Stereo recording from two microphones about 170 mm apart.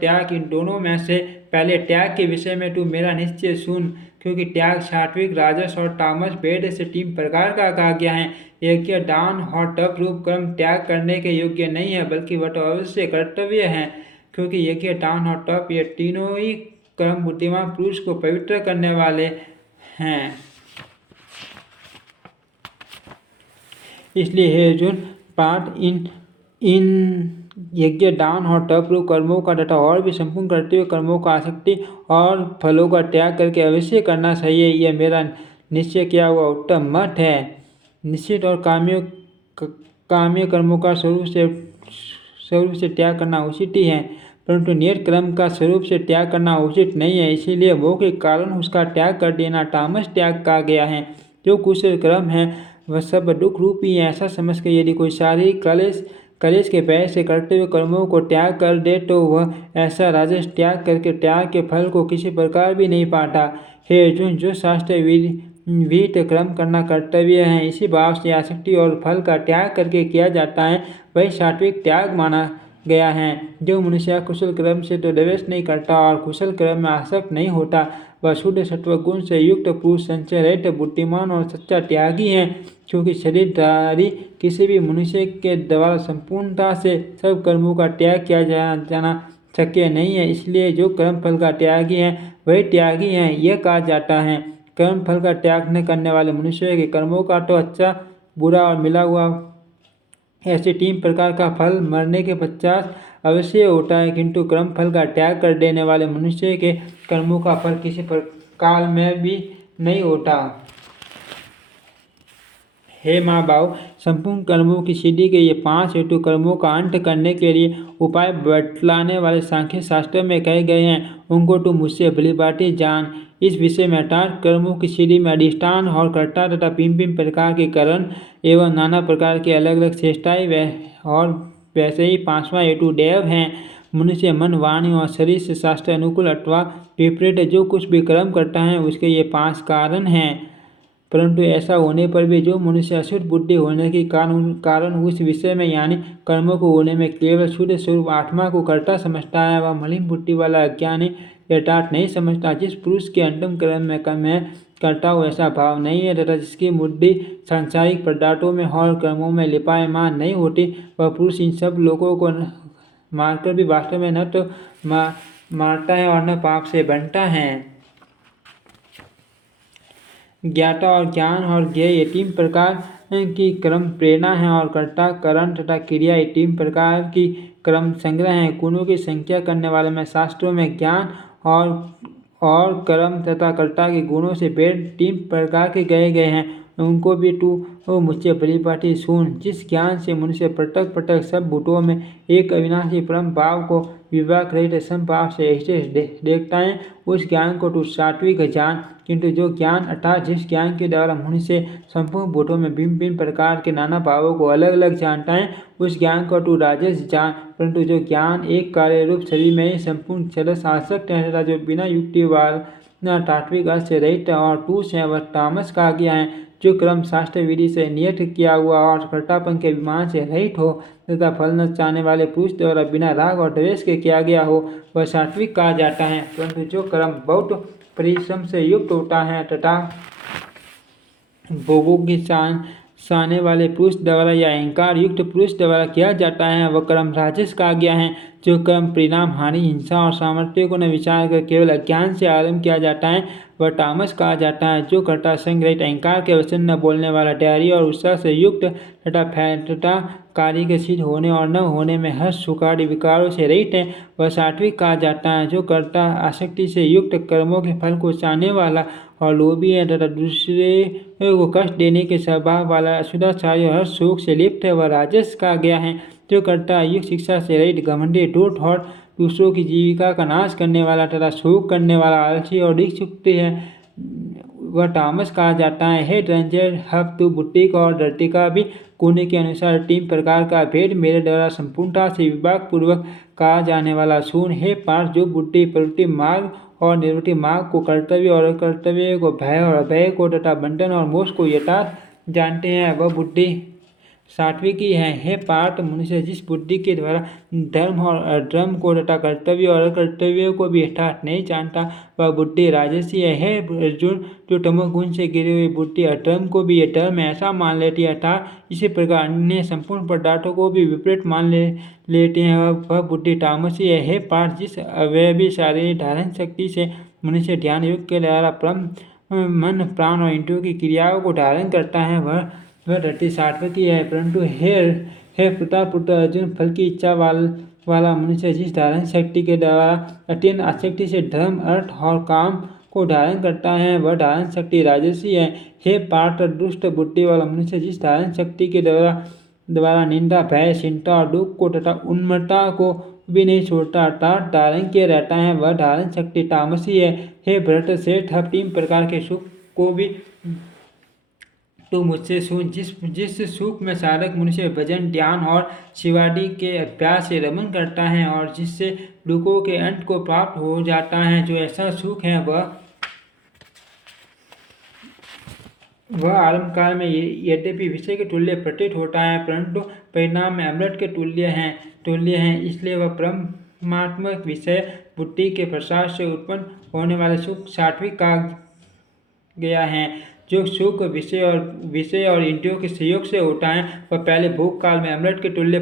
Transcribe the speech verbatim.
त्याग, इन दोनों में से पहले त्याग के विषय में तू मेरा निश्चय सुन, क्योंकि त्याग सात्विक, राजस और तामस वेद से तीन प्रकार का कहा गया है। यज्ञ, दान और तप रूप कर्म त्याग करने के योग्य नहीं है, बल्कि वह तो अवश्य कर्तव्य है, क्योंकि यज्ञ, दान और तप ये तीनों ही कर्म बुद्धिमान पुरुष को पवित्र करने वाले हैं। इसलिए हे अर्जुन, पाठ इन इन यज्ञ, दान और तप रूप कर्मों का तथा और भी संपूर्ण कर्तव्य कर्मों का आसक्ति और फलों का त्याग करके अवश्य करना चाहिए। यह मेरा निश्चय किया हुआ उत्तम मत है। निश्चित और काम्य काम्य कर्मों का स्वरूप से स्वरूप से त्याग करना उचित ही है, परंतु नियत कर्म का स्वरूप से त्याग करना उचित नहीं है। इसीलिए वो के कारण उसका त्याग कर देना तामस त्याग कहा गया है। जो कुशल कर्म है वह सब दुख रूप ही है। ऐसा समझ कर यदि कोई शारीरिक कलेश कलेश के भय से कर्तव्य कर्मों को त्याग कर दे तो वह ऐसा राजस त्याग करके त्याग के फल को किसी प्रकार भी नहीं पाता। हे अर्जुन, जो शास्त्र विहित कर्म करना कर्तव्य है, इसी भाव से आसक्ति और फल का त्याग करके किया जाता है, वही सात्विक त्याग माना गया है। जो मनुष्य कुशल कर्म से तो द्वेष नहीं करता और कुशल कर्म में आसक्त नहीं होता, वह शुद्ध सत्व गुण से युक्त पुरुष, संचय रहित, बुद्धिमान और सच्चा त्यागी है। क्योंकि शरीरधारी किसी भी मनुष्य के द्वारा संपूर्णता से सब कर्मों का त्याग किया जाना जाना शक्य नहीं है। इसलिए जो कर्म फल का त्यागी है वही त्यागी है, यह कहा जाता है। कर्म फल का त्याग न करने वाले मनुष्य के कर्मों का तो अच्छा, बुरा और मिला हुआ ऐसे तीन प्रकार का फल मरने के पश्चात अवश्य होता है, किंतु कर्म फल का त्याग कर देने वाले मनुष्य के कर्मों का फल किसी काल में भी नहीं होता। हे महाभाव, संपूर्ण कर्मों की सिद्धि के ये पांच हेतु कर्मों का अंत करने के लिए उपाय बतलाने वाले सांख्य शास्त्र में कहे गए हैं, उनको तू मुझसे भलीभांति जान। इस विषय में अर्थात कर्मों की सिद्धि में अधिष्ठान और कर्ता तथा भिन्न भिन्न प्रकार के कारण एवं नाना प्रकार के अलग अलग चेष्टाएं और वैसे ही पांचवा हेतु देव हैं। मनुष्य मन, वाणी और शरीर से शास्त्र अनुकूल अथवा विपरीत जो कुछ भी कर्म करता है उसके ये पांच कारण हैं। परंतु ऐसा होने पर भी जो मनुष्य अशुद्ध बुद्धि होने के कारण कारण उस विषय में यानी कर्मों को होने में केवल शुद्ध स्वरूप आत्मा को कर्ता समझता है, वह मलिन बुद्धि वाला अज्ञानी यथार्थ नहीं समझता। जिस पुरुष के अंतिम कर्म में कर्म है करता हो ऐसा भाव नहीं है तथा जिसकी बुद्धि सांसारिक पदार्थों में और कर्मों में लिपायमान नहीं होती, वह पुरुष इन सब लोगों को मारकर भी वास्तव में न तो मा, मारता है और न पाप से बनता है। ज्ञाता और ज्ञान और ज्ञेय ये तीन प्रकार की कर्म प्रेरणा है और कर्ता, करण तथा क्रिया ये तीन प्रकार की कर्म संग्रह है। गुणों की संख्या करने वाले में शास्त्रों में ज्ञान और और कर्म तथा कर्ता के गुणों से भेद तीन प्रकार के गए गए हैं, उनको भी तू मुझसे भलीभांति सुन। जिस ज्ञान से मनुष्य पटक पटक सब भूतों में एक अविनाशी परम भाव को विवाक रहित समभाव से ऐसे दे, देखता है, उस ज्ञान को तू सात्विक जान। किंतु जो ज्ञान अर्थात जिस ज्ञान के द्वारा मनुष्य संपूर्ण भूतों में भिन्न भिन्न प्रकार के नाना भावों को अलग अलग जानता है, उस ज्ञान को तू राजेश जान, परंतु जो ज्ञान एक कार्य रूप छवि में ही संपूर्ण चल शासक ठहरा, जो बिना युक्ति वाला तात्विक अर्थ से रहित और टू से वह तामस कहा गया है, जो क्रम शास्त्र विधि से नियत किया हुआ और कर्तापन के अभिमान से रहित हो तथा फल न चाहने वाले पुरुष द्वारा बिना राग और द्वेष के किया गया हो, वह सात्विक कहा जाता है। परंतु जो कर्म बहुत परिश्रम से युक्त होता है तथा भोगों की चाहने वाले पुरुष द्वारा या अहंकार युक्त पुरुष द्वारा किया जाता है, वह कर्म राजस कहा गया है। जो कर्म परिणाम हानि हिंसा और सामर्थ्य को न विचार कर केवल अज्ञान से आरंभ किया जाता है, वह तामस कहा जाता है। जो कर्ता संग्रहित अहंकार के वचन न बोलने वाला तैयारी और उत्साह से युक्त तथा तथा कार्य के सिद्ध होने और न होने में हर्ष सुखादि विकारों से रहित है, वह सात्विक कहा जाता है। जो कर्ता आसक्ति से युक्त कर्मों के फल को चाहने वाला और लोभी है तथा दूसरे को कष्ट देने के स्वभाव वाला असुदाचारी और हर्ष सुख से लिप्त है, वह राजस कहा गया है। जो कर्ता युक्त शिक्षा से रहित घमंडी ढूंढ और दूसरों की जीविका का नाश करने वाला तथा सुख करने वाला आलसी और इच्छुक है, वह तामस कहा जाता है। हे धनंजय, हब तू बुद्धि का और धरती का भी कोने के अनुसार तीन प्रकार का भेद मेरे द्वारा संपूर्णता से विभाग पूर्वक कहा जाने वाला सुन। हे पार्थ, जो बुद्धि प्रवृत्ति मार्ग और निवृत्ति मार्ग को, कर्तव्य और अकर्तव्य को, भय और अभय को तथा बंधन और मोक्ष को यथार्थ जानते हैं, वह बुद्धि सात्विक ही है। हे पार्थ, मनुष्य जिस बुद्धि के द्वारा धर्म और अधर्म को तथा कर्तव्य और अकर्तव्य को भी यथार्थ नहीं जानता, वह बुद्धि राजसी है। हे अर्जुन, जो तमोगुण से गिरी हुई बुद्धि अधर्म को भी अधर्म ऐसा मान लेती है अर्थात इसी प्रकार अन्य संपूर्ण पदार्थों को भी विपरीत मान ले लेते हैं, वह बुद्धि तामसी है। हे पार्थ, जिस अवयवी शारीरिक धारण शक्ति से मनुष्य ध्यान योग के द्वारा परम मन प्राण और इंद्रियों की क्रियाओं को धारण करता है, वह वह धरती सात्विक ही है। परंतु हे हे प्रतापुत्र अर्जुन, फल की इच्छा वाल वाला मनुष्य जिस धारण शक्ति के द्वारा अत्यंत आसक्ति से धर्म अर्थ और काम को धारण करता है, वह धारण शक्ति राजसी है। हे पार्थ, दुष्ट बुद्धि वाला मनुष्य जिस धारण शक्ति के द्वारा द्वारा निंदा भय चिंता और दुख को तथा उन्मत्तता को भी नहीं छोड़ता अर्थात धारण किया रहता है, वह धारण शक्ति तामसी है। हे भरत श्रेष्ठ, अब तीन प्रकार के सुख को भी तो मुझसे सुन। जिस जिस सुख में साधक मनुष्य भजन ध्यान और शिवादि के अभ्यास से रमन करता है और जिससे दुखों के अंत को प्राप्त हो जाता है, जो ऐसा सुख है वह वह आरंभ काल में यद्यपि विषय के तुल्य प्रतीत होता है, परंतु परिणाम में अमृत के तुल्य है तुल्य है इसलिए वह परमात्मक विषय बुद्धि के प्रसाद से उत्पन्न होने वाले सुख सात्विक कहा गया है। जो सुख विषय और विषय और इंद्रियों के सहयोग से होता है, वह पहले भोग काल में अमृत के तुल्य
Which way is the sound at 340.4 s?
35° right (ahead or behind).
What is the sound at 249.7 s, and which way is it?
Speech, 40° right (ahead or behind).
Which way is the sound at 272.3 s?
35° right (ahead or behind).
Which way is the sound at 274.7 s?
35° right (ahead or behind).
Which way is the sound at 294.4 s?
35° right (ahead or behind).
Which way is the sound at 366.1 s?
40° right (ahead or behind).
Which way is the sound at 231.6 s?
40° right (ahead or behind).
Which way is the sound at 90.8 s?
35° right (ahead or behind).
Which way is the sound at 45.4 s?
35° right (ahead or behind).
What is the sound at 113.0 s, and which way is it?
Speech, 50° right (ahead or behind).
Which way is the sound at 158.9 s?
35° right (ahead or behind).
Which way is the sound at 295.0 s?
35° right (ahead or behind).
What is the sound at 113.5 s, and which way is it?
Speech, 35° right (ahead or behind).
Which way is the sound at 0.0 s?
50° right (ahead or behind).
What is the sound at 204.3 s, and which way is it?
Speech, 30° right (ahead or behind).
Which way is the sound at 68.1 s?
35° right (ahead or behind).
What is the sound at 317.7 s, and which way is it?
Speech, 40° right (ahead or behind).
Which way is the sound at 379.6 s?
45° right (ahead or behind).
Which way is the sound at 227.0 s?
25° right (ahead or behind).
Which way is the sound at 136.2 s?
35° right (ahead or behind).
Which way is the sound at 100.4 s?
40° right (ahead or behind).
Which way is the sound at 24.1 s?
40° right (ahead or behind).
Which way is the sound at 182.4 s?
35° right (ahead or behind).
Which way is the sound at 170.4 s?
45° right (ahead or behind).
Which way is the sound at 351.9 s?
45° right (ahead or behind).